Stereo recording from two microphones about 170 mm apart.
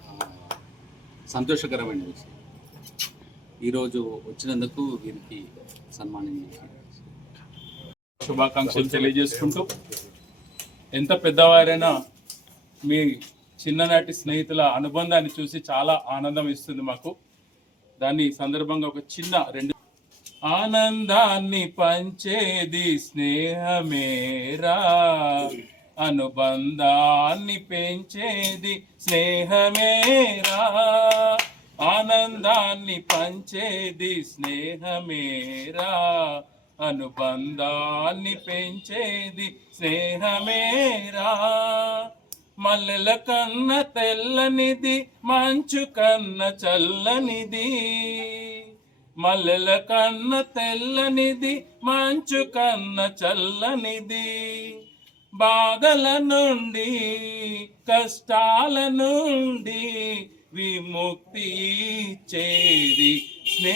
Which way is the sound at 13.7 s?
25° right (ahead or behind).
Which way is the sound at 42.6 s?
20° right (ahead or behind).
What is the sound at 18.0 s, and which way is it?
Speech, 25° right (ahead or behind).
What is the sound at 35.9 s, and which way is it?
Mantra, 20° right (ahead or behind).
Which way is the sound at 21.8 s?
25° right (ahead or behind).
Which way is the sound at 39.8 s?
25° right (ahead or behind).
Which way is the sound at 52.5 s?
25° right (ahead or behind).